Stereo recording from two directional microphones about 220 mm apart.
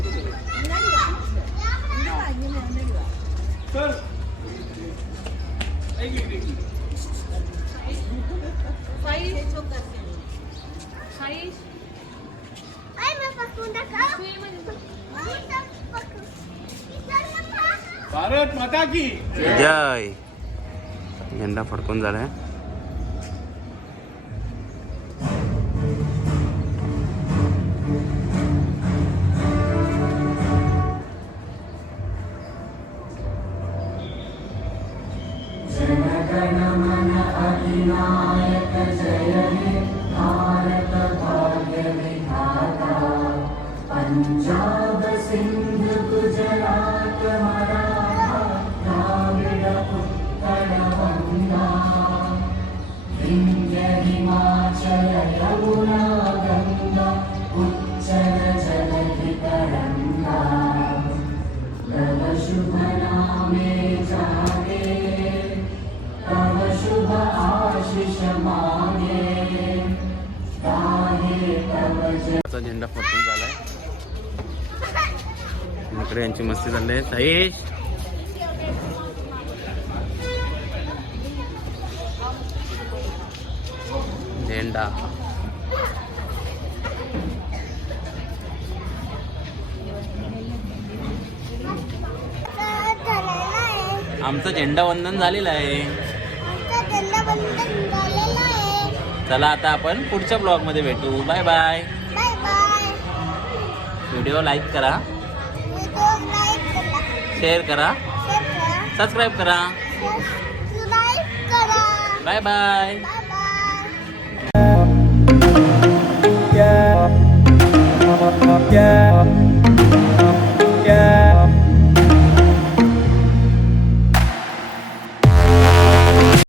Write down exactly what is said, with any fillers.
Sir Bharat माता की जय. झेंडा फडकून झालाय. पंजाब सिंध गुजरात मराठा द्राविड उत्कल गंगा विंध्य हिमाचल यमुना गंगा उच्चल जलधि तरंगा तव शुभ नामे जागे तव शुभ आशीष मागे गाहे तव जय. झेंडा फडकून झालाय. इकडे यांची मस्ती चालली आहे. साईश झेंडा आमचं झेंडा वंदन झालेलं आहे. चला आता आपण पुढच्या ब्लॉग मध्ये भेटू. Bye bye. व्हिडिओ लाईक करा, शेअर करा, सबस्क्राईब करा. Bye bye.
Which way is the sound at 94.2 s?
Centre (ahead or behind).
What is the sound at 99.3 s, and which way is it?
Speech, centre (ahead or behind).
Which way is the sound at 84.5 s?
Centre (ahead or behind).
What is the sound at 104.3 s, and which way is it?
Speech, centre (ahead or behind).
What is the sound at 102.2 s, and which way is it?
Child singing, 15° left (ahead or behind).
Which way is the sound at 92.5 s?
15° left (ahead or behind).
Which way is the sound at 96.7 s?
15° left (ahead or behind).